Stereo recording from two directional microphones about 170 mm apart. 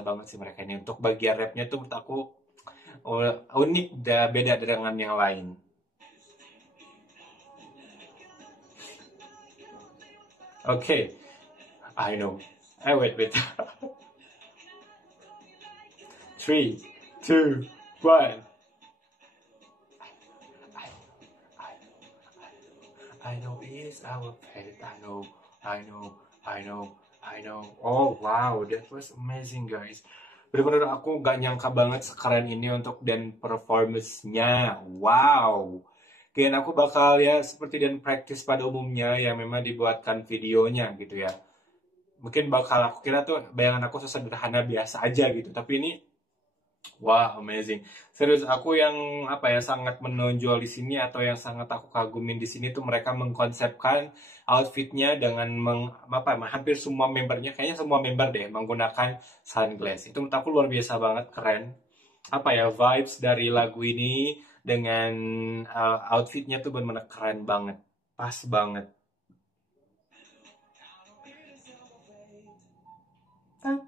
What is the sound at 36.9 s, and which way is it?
Speech, 15° left (ahead or behind).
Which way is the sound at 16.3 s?
10° left (ahead or behind).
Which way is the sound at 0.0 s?
15° left (ahead or behind).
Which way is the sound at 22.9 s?
15° left (ahead or behind).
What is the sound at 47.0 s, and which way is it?
Speech, 10° left (ahead or behind).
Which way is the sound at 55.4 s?
15° left (ahead or behind).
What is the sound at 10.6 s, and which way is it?
A man's voice, 15° left (ahead or behind).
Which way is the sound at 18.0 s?
15° left (ahead or behind).